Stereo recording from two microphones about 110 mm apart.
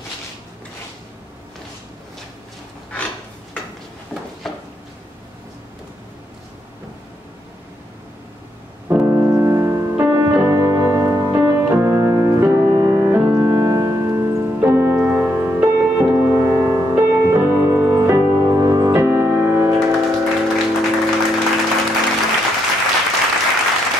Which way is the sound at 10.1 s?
25° right (ahead or behind).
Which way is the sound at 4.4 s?
Centre (ahead or behind).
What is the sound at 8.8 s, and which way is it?
Piano, 25° right (ahead or behind).